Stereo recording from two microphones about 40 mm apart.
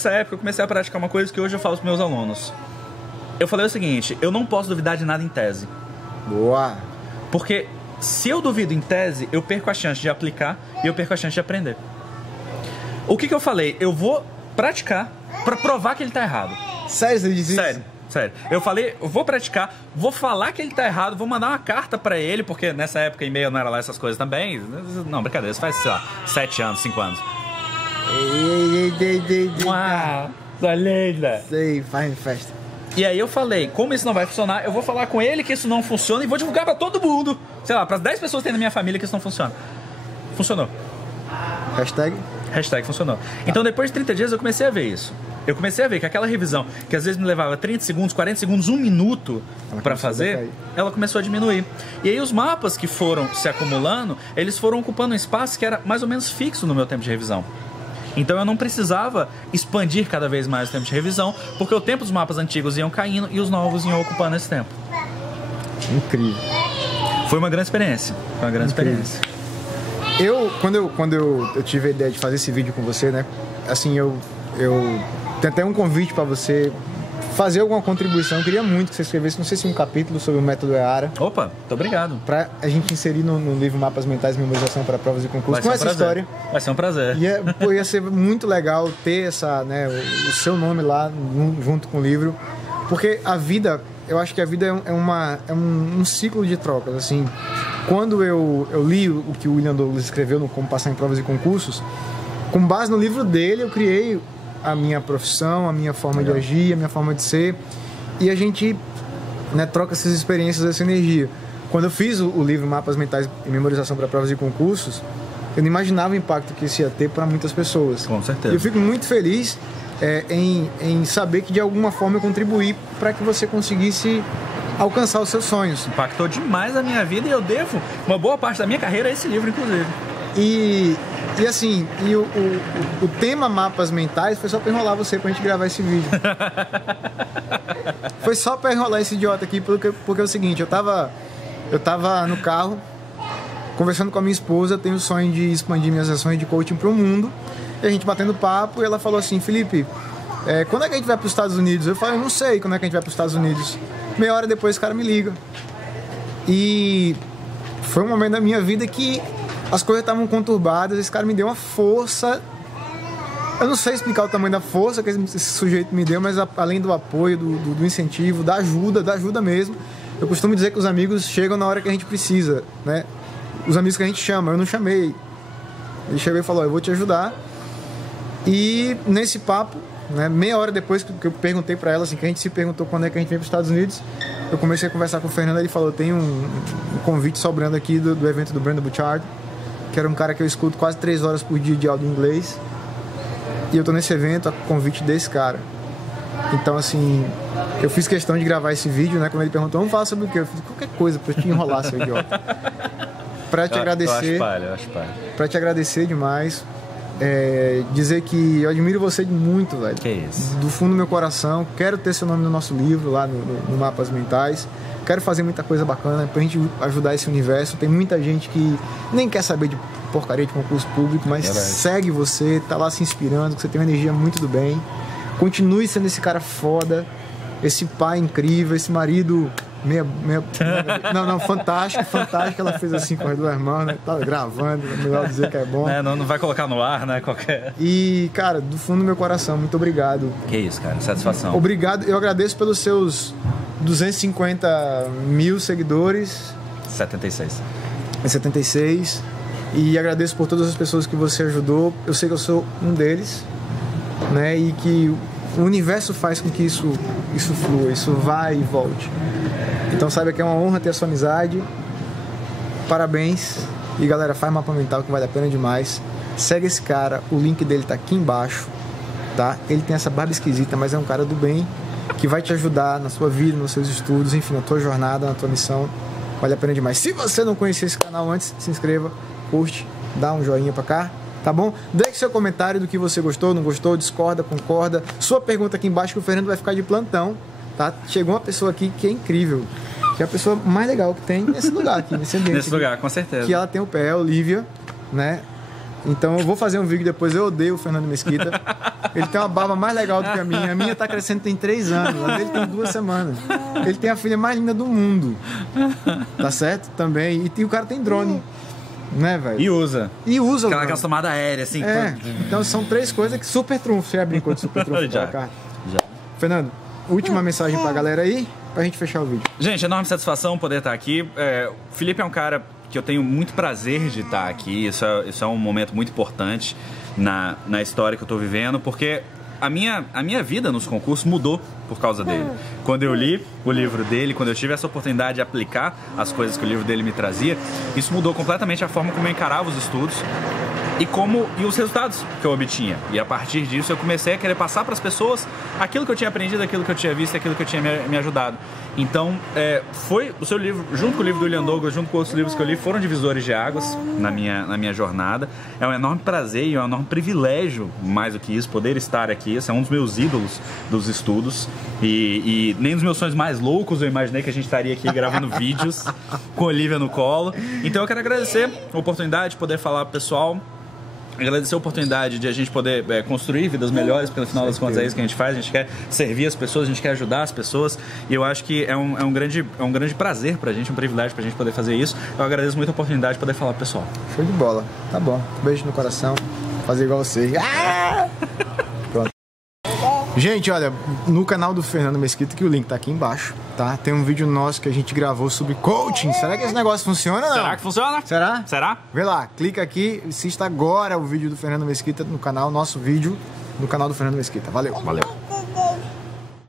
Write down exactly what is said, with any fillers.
Nessa época eu comecei a praticar uma coisa que hoje eu falo para meus alunos. Eu falei o seguinte, eu não posso duvidar de nada em tese. Boa! Porque se eu duvido em tese, eu perco a chance de aplicar e eu perco a chance de aprender. O que que eu falei? Eu vou praticar para provar que ele tá errado. Sério, você disse isso? Sério. Sério, eu falei, eu vou praticar, vou falar que ele tá errado, vou mandar uma carta pra ele, porque nessa época e-mail não era lá essas coisas também. Não, brincadeira, isso faz, sei lá, sete anos, cinco anos. Uau, da linda. Sei, faz festa. E aí eu falei, como isso não vai funcionar, eu vou falar com ele que isso não funciona e vou divulgar pra todo mundo. Sei lá, pras dez pessoas que tem na minha família que isso não funciona. Funcionou. Hashtag? Hashtag funcionou. Então depois de trinta dias eu comecei a ver isso. Eu comecei a ver que aquela revisão, que às vezes me levava trinta segundos, quarenta segundos, um minuto para fazer, ela começou a diminuir. E aí os mapas que foram se acumulando, eles foram ocupando um espaço que era mais ou menos fixo no meu tempo de revisão. Então eu não precisava expandir cada vez mais o tempo de revisão, porque o tempo dos mapas antigos iam caindo e os novos iam ocupando esse tempo. Incrível. Foi uma grande experiência. Foi uma grande Incrível. experiência. Eu, quando, eu, quando eu, eu tive a ideia de fazer esse vídeo com você, né, assim, eu... eu tem até um convite para você fazer alguma contribuição. Eu queria muito que você escrevesse, não sei se um capítulo sobre o método EARA. Opa, muito obrigado. Para a gente inserir no, no livro Mapas Mentais e Memorização para Provas e Concursos com essa história. Vai ser um prazer. E é, pô, ia ser muito legal ter essa, né, o, o seu nome lá junto com o livro. Porque a vida, eu acho que a vida é, uma, é um, um ciclo de trocas. Assim, quando eu, eu li o que o William Douglas escreveu no Como Passar em Provas e Concursos, com base no livro dele, eu criei a minha profissão, a minha forma Legal. de agir, a minha forma de ser, e a gente, né, troca essas experiências, essa energia. Quando eu fiz o, o livro Mapas Mentais e Memorização para Provas e Concursos, eu não imaginava o impacto que isso ia ter para muitas pessoas. Com certeza. E eu fico muito feliz é, em, em saber que de alguma forma eu contribuí para que você conseguisse alcançar os seus sonhos. Impactou demais a minha vida e eu devo uma boa parte da minha carreira a esse livro, inclusive. E... E assim, e o, o, o tema Mapas Mentais foi só pra enrolar você pra gente gravar esse vídeo. Foi só pra enrolar esse idiota aqui, porque, porque é o seguinte, eu tava, eu tava no carro, conversando com a minha esposa, tenho o sonho de expandir minhas ações de coaching pro mundo, e a gente batendo papo, e ela falou assim, Felipe, é, quando é que a gente vai pros Estados Unidos? Eu falei, eu não sei quando é que a gente vai pros Estados Unidos. Meia hora depois o cara me liga. E foi um momento da minha vida que as coisas estavam conturbadas, esse cara me deu uma força. Eu não sei explicar o tamanho da força que esse sujeito me deu, mas além do apoio, do, do, do incentivo, da ajuda, da ajuda mesmo. Eu costumo dizer que os amigos chegam na hora que a gente precisa, né? Os amigos que a gente chama, eu não chamei. Ele chegou e falou, eu vou te ajudar. E nesse papo, né, meia hora depois que eu perguntei pra ela, assim, que a gente se perguntou quando é que a gente vem para os Estados Unidos, eu comecei a conversar com o Fernando, ele falou, tem um, um convite sobrando aqui do, do evento do Brandon Bouchard, que era um cara que eu escuto quase três horas por dia de aula de inglês. E eu tô nesse evento a convite desse cara. Então, assim, eu fiz questão de gravar esse vídeo, né? Quando ele perguntou, vamos falar sobre o quê? Eu fiz qualquer coisa pra te enrolar, seu idiota. Pra te eu, agradecer. Eu acho palha, eu acho palha. Pra te agradecer demais. É, dizer que eu admiro você muito, velho. Que isso? Do fundo do meu coração. Quero ter seu nome no nosso livro, lá no, no, no Mapas Mentais. Quero fazer muita coisa bacana pra gente ajudar esse universo. Tem muita gente que nem quer saber de porcaria de concurso público, mas é segue você, tá lá se inspirando, que você tem uma energia muito do bem. Continue sendo esse cara foda, esse pai incrível, esse marido meia, meia, meia, não, não, fantástico, fantástico. Ela fez assim com as duas mãos, né? Tá gravando, é melhor dizer que é bom. É, não, não vai colocar no ar, né? Qualquer... E, cara, do fundo do meu coração, muito obrigado. Que isso, cara, satisfação. Obrigado, eu agradeço pelos seus duzentos e cinquenta mil seguidores. setenta e seis. setenta e seis. E agradeço por todas as pessoas que você ajudou. Eu sei que eu sou um deles, né? E que o universo faz com que isso, isso flua, isso vá e volte. Então saiba que é uma honra ter a sua amizade. Parabéns. E galera, faz Mapa Mental que vale a pena demais. Segue esse cara, o link dele tá aqui embaixo, tá? Ele tem essa barba esquisita, mas é um cara do bem, que vai te ajudar na sua vida, nos seus estudos, enfim, na tua jornada, na tua missão. Vale a pena demais. Se você não conhecia esse canal antes, se inscreva, curte, dá um joinha pra cá. Tá bom? Deixe seu comentário do que você gostou, não gostou, discorda, concorda. Sua pergunta aqui embaixo que o Fernando vai ficar de plantão, tá? Chegou uma pessoa aqui que é incrível, que é a pessoa mais legal que tem nesse lugar aqui, nesse ambiente. Nesse aqui, lugar, com certeza. Que ela tem o pé, a Olivia, né? Então eu vou fazer um vídeo depois, eu odeio o Fernando Mesquita. Ele tem uma barba mais legal do que a minha. A minha tá crescendo tem três anos, a dele tem duas semanas. Ele tem a filha mais linda do mundo. Tá certo? Também. E, e o cara tem drone. Né, velho? E usa. E usa, Aquela aquela tomada aérea, assim. É. Que... Então são três coisas que super trunfo. Você já brincou de super trunfo? Já. Já. Fernando, última mensagem pra galera aí, pra gente fechar o vídeo. Gente, enorme satisfação poder estar aqui. É, o Felipe é um cara que eu tenho muito prazer de estar aqui. Isso é, isso é um momento muito importante na, na história que eu tô vivendo, porque a minha, a minha vida nos concursos mudou por causa dele. Quando eu li o livro dele, quando eu tive essa oportunidade de aplicar as coisas que o livro dele me trazia, isso mudou completamente a forma como eu encarava os estudos e, como, e os resultados que eu obtinha. E a partir disso eu comecei a querer passar para as pessoas aquilo que eu tinha aprendido, aquilo que eu tinha visto, aquilo que eu tinha me, me ajudado. Então, é, foi o seu livro, junto com o livro do William Douglas, junto com outros livros que eu li, foram divisores de águas na minha, na minha jornada. É um enorme prazer e é um enorme privilégio, mais do que isso, poder estar aqui. Esse é um dos meus ídolos dos estudos. E, e nem nos meus sonhos mais loucos eu imaginei que a gente estaria aqui gravando vídeos com a Olivia no colo. Então eu quero agradecer a oportunidade de poder falar pro pessoal. Agradecer a oportunidade de a gente poder é, construir vidas melhores, porque no final das contas é isso que a gente faz. A gente quer servir as pessoas, a gente quer ajudar as pessoas. E eu acho que é um, é um, grande, é um grande prazer pra gente, um privilégio pra gente poder fazer isso. Eu agradeço muito a oportunidade de poder falar pro pessoal. Show de bola. Tá bom. Beijo no coração. Fazer igual você. Ah! Pronto. Gente, olha, no canal do Fernando Mesquita, que o link tá aqui embaixo, tá? Tem um vídeo nosso que a gente gravou sobre coaching. Será que esse negócio funciona ou não? Será que funciona? Será? Será? Vê lá, clica aqui, assista agora o vídeo do Fernando Mesquita no canal, nosso vídeo no canal do Fernando Mesquita. Valeu. Valeu.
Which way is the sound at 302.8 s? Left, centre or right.
Centre.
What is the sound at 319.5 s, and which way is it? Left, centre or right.
A man's voice, centre.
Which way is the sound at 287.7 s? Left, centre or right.
Centre.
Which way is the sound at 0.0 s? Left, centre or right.
Centre.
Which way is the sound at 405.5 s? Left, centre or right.
Left.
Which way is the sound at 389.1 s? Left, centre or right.
Centre.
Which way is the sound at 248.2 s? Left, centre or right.
Centre.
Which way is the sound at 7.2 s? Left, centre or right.
Centre.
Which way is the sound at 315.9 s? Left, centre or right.
Centre.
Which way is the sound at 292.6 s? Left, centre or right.
Centre.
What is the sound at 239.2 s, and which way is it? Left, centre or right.
Speech, centre.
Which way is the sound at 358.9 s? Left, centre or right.
Centre.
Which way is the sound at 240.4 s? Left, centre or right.
Centre.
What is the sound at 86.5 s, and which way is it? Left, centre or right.
Speech, centre.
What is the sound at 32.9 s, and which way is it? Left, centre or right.
A man's voice, left.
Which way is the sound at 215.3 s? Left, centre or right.
Centre.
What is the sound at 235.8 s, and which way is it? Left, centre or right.
A man's voice, centre.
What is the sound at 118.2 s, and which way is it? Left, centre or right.
Speech, centre.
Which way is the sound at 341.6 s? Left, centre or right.
Left.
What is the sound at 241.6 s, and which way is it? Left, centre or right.
Speech, centre.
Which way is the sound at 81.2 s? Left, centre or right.
Centre.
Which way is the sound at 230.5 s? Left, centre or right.
Centre.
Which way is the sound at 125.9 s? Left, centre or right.
Centre.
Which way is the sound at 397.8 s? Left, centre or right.
Centre.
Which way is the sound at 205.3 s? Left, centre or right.
Centre.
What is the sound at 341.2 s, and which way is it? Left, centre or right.
Speech, centre.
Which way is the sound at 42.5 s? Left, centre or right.
Centre.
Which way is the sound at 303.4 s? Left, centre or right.
Centre.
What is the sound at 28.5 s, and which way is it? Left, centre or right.
Music, centre.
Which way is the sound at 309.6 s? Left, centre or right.
Centre.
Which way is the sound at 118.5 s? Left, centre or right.
Centre.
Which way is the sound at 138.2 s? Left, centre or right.
Centre.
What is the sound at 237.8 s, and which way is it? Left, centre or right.
Speech, centre.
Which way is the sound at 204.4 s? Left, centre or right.
Centre.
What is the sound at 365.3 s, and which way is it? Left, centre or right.
A man's voice, centre.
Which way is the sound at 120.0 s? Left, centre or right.
Centre.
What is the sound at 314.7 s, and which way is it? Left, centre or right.
A man's voice, centre.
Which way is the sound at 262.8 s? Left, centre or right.
Centre.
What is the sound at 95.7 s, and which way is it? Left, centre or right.
Speech, centre.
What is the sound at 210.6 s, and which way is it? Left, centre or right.
Speech, centre.